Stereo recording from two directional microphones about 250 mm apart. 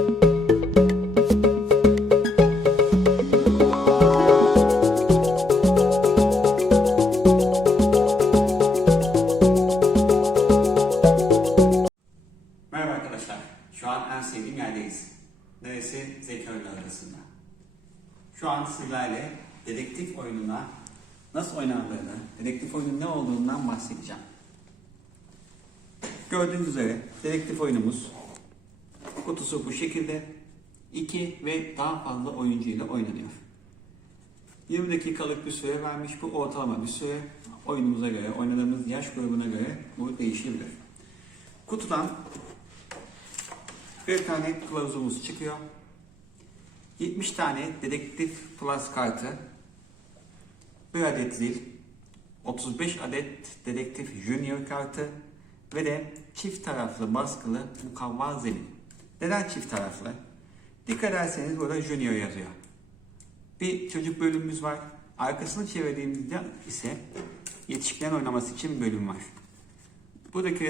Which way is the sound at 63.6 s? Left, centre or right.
Centre.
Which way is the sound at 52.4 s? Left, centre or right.
Centre.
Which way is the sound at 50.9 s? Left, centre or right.
Centre.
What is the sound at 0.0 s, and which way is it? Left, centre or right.
Music, centre.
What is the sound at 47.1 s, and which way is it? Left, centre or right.
A man's voice, centre.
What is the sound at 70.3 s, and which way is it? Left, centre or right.
Speech, centre.